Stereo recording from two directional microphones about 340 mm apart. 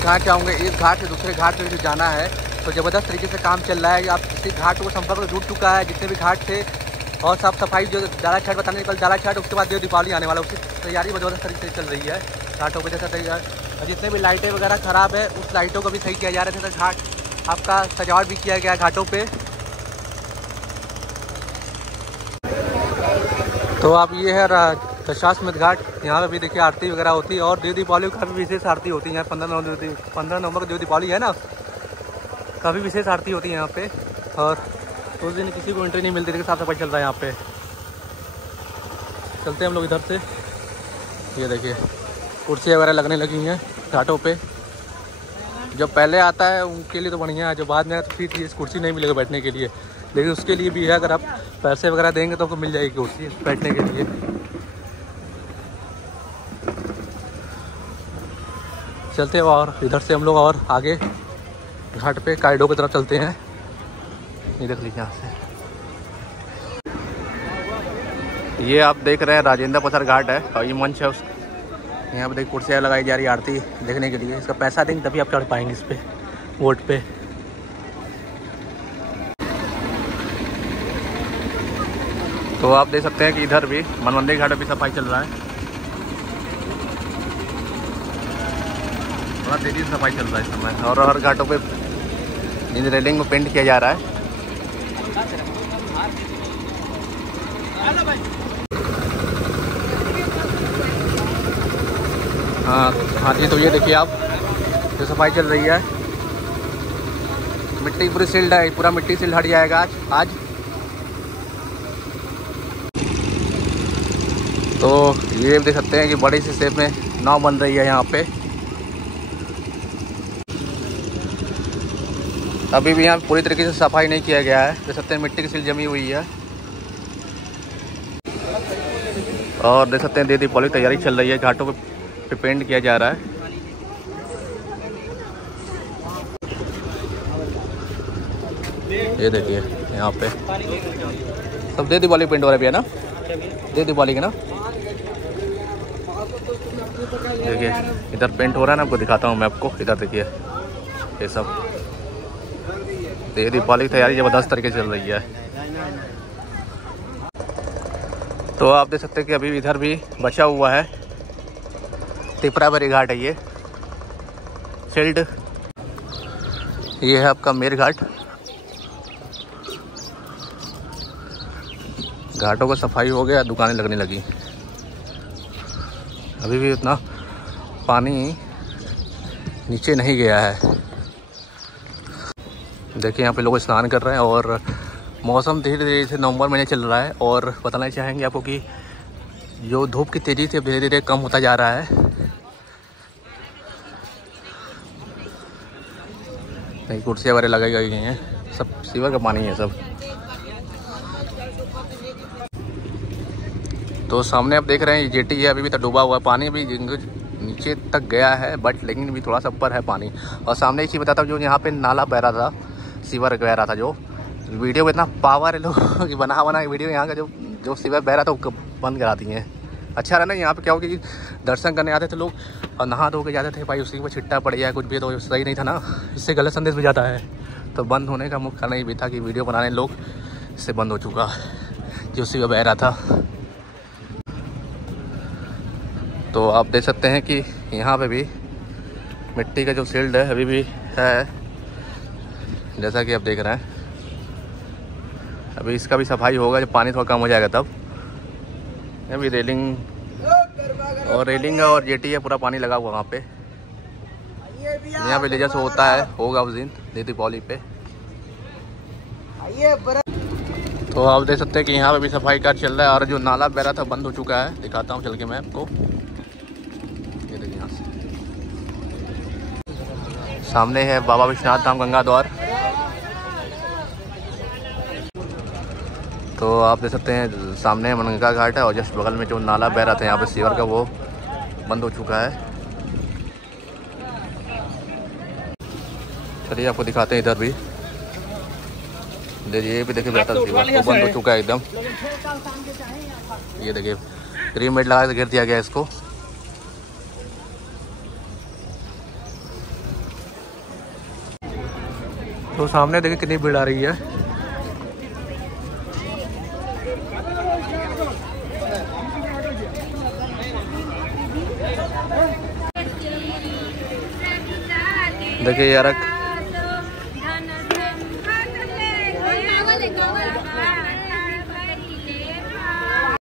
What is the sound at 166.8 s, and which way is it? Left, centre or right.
Speech, centre.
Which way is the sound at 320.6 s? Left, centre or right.
Left.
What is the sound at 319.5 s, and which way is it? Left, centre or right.
Chatter, left.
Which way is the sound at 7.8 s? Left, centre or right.
Left.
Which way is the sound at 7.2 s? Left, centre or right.
Centre.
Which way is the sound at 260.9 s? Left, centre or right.
Centre.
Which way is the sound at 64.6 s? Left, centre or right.
Centre.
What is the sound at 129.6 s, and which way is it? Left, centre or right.
Speech, centre.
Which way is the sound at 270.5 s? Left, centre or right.
Centre.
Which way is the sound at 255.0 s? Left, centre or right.
Centre.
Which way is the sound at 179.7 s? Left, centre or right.
Centre.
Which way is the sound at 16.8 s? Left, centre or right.
Centre.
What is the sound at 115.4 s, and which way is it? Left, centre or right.
Speech, centre.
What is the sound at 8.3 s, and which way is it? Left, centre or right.
Speech, centre.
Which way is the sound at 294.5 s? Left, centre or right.
Centre.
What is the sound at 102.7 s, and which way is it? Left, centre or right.
Speech, centre.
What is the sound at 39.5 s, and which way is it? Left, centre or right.
Speech, centre.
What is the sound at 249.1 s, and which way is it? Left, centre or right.
Speech, centre.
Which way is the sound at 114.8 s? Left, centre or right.
Centre.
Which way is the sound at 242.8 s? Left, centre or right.
Centre.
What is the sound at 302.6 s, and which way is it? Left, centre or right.
Speech, centre.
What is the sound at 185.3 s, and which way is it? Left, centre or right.
Speech, centre.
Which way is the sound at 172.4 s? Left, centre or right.
Centre.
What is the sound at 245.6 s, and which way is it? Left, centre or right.
Speech, centre.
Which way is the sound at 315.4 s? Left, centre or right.
Centre.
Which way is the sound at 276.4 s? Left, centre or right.
Centre.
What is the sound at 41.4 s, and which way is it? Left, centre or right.
Speech, centre.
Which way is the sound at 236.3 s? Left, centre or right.
Centre.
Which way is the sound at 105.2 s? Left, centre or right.
Centre.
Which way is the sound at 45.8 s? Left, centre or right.
Centre.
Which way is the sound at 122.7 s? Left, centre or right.
Centre.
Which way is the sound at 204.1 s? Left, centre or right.
Centre.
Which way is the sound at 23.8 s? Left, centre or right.
Centre.